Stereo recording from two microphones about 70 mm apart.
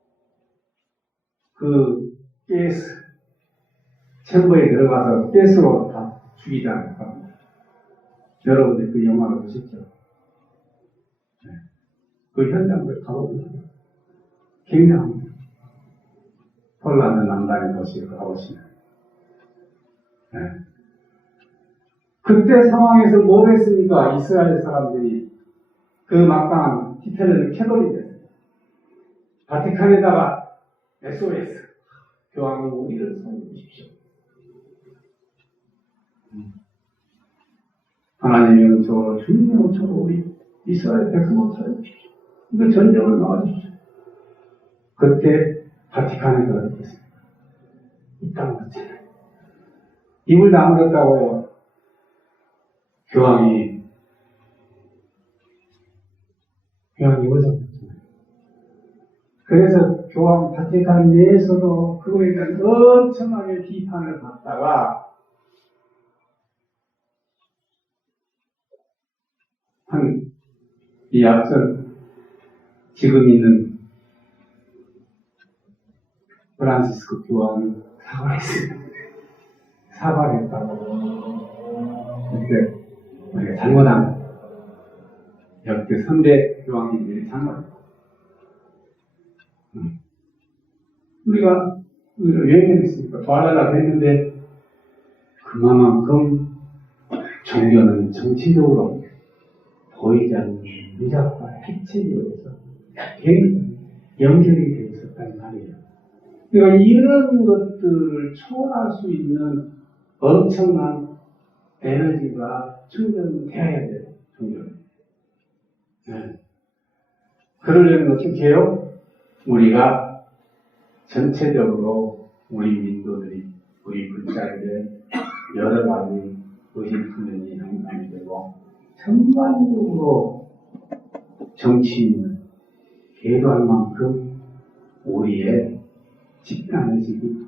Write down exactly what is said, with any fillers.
그 가스 챔버에 들어가서 가스로 다 죽이지 않을까. 여러분들 그 영화를 보셨죠? 네. 그 현장을 가보면 굉장합니다. 폴란드 남단의 도시에 가보시면. 네. 그때 상황에서 뭘 했습니까? 이스라엘 사람들이 그 막강한 히틀러를 캐버리겠습니다. 바티칸에다가 에스오에스 교황이 우리를 살려주십시오. 하나님의 은총으로 주님의 은총으로 우리 이스라엘 백성을 살려주십시오. 이거 전쟁을 막아주십시오. 그때 바티칸에서 어떻게 했습니까? 이 땅 자체를 입을 다물었다고요. 교황이 교황이 입을 다물었잖아요. 그래서 교황 바티칸 내에서도 그거에 대한 엄청나게 비판을 받다가 한 이 앞선 지금 있는 프란시스코 교황이 사과했어요. 사과했다고. 그때 우리가 잘못한 역대 선대 교황님들이 잘못했다. 음. 우리가 여행을 했으니까 도와달라고 했는데 그만큼 종교는 정치적으로 보이지 않는 미작과 핵체에 의해서 연결이 되어 있었다는 말이에요. 그러니까 이런 것들을 초월할 수 있는 엄청난 에너지가 충전되어야 돼요, 종교는. 네. 그러려면 어떻게 해요? 우리가 전체적으로 우리 민도들이, 우리 불자들의 여러 가지 의식훈련이 형성이 되고, 전반적으로 정치인을 계도할 만큼 우리의 집단의식이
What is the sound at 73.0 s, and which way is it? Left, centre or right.
A man's voice, centre.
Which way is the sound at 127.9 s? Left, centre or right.
Left.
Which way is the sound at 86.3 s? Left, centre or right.
Centre.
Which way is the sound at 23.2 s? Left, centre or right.
Centre.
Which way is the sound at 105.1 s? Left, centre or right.
Centre.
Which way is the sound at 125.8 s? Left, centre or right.
Centre.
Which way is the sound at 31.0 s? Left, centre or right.
Right.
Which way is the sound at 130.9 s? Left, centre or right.
Left.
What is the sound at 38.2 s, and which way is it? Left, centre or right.
A man's voice, centre.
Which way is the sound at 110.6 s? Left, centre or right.
Centre.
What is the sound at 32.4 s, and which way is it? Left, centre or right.
A man's voice, centre.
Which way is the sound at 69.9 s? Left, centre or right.
Centre.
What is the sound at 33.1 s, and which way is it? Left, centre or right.
A man's voice, centre.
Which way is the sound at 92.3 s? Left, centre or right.
Centre.